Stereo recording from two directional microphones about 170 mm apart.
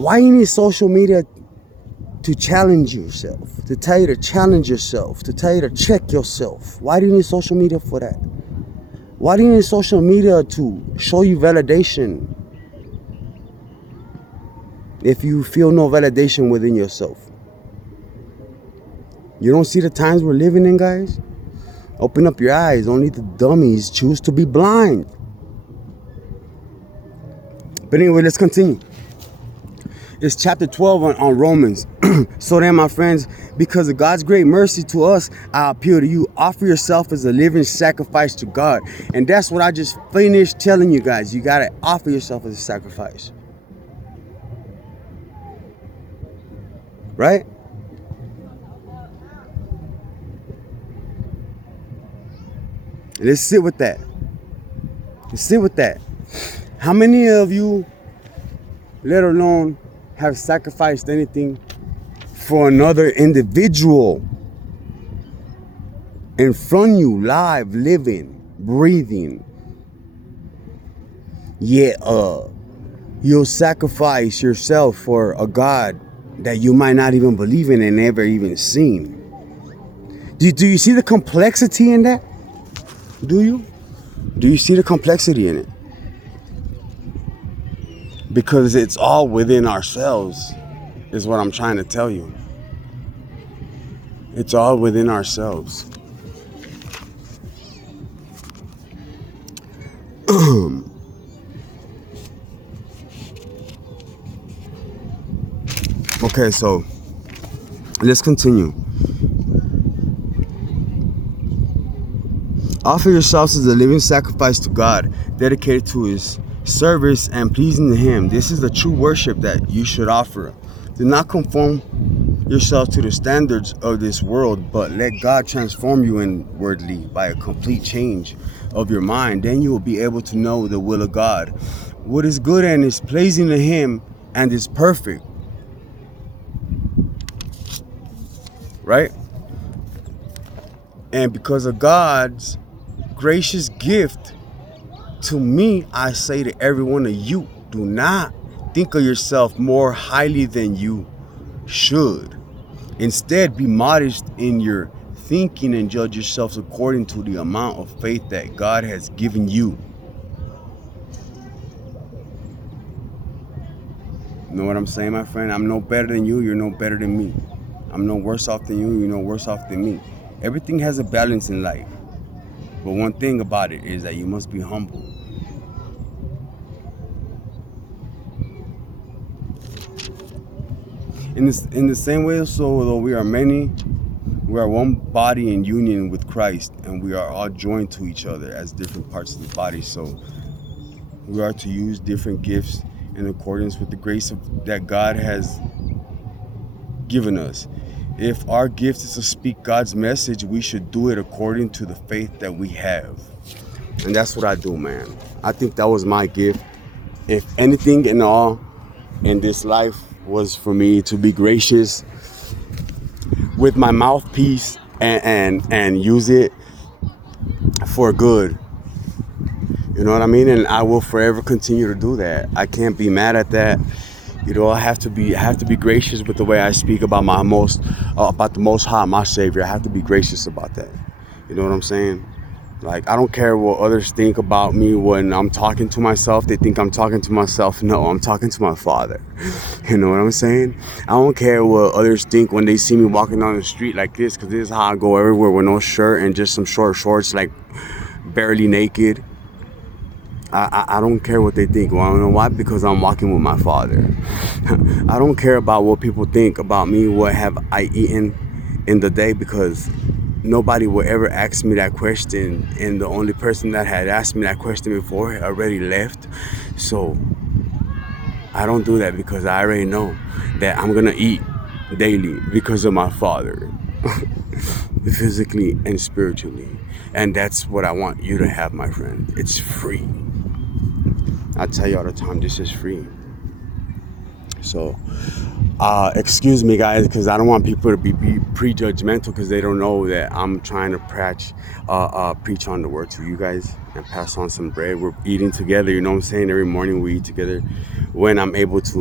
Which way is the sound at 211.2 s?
20° right (ahead or behind).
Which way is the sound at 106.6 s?
10° right (ahead or behind).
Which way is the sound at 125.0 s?
20° right (ahead or behind).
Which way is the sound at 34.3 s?
15° right (ahead or behind).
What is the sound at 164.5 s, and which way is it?
Speech, 15° right (ahead or behind).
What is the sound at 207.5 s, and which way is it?
Speech, 20° right (ahead or behind).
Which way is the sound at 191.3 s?
5° right (ahead or behind).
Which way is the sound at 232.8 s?
10° right (ahead or behind).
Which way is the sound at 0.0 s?
15° right (ahead or behind).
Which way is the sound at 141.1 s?
Centre (ahead or behind).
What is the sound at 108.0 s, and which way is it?
Speech, 10° right (ahead or behind).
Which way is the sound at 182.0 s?
10° right (ahead or behind).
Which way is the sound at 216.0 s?
25° left (ahead or behind).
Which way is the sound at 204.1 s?
15° right (ahead or behind).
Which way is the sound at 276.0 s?
10° right (ahead or behind).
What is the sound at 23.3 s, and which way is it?
Speech, 20° right (ahead or behind).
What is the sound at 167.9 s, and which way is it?
Speech, 10° right (ahead or behind).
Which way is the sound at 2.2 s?
15° right (ahead or behind).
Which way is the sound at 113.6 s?
25° right (ahead or behind).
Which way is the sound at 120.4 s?
15° right (ahead or behind).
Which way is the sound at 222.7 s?
20° right (ahead or behind).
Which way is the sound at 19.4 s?
20° right (ahead or behind).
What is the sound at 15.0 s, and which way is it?
Speech, 20° right (ahead or behind).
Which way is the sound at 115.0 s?
5° right (ahead or behind).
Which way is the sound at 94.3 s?
5° right (ahead or behind).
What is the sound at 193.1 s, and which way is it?
Speech, 5° right (ahead or behind).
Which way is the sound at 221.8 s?
20° left (ahead or behind).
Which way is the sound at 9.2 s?
20° right (ahead or behind).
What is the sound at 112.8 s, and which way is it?
Speech, 5° right (ahead or behind).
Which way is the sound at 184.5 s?
10° right (ahead or behind).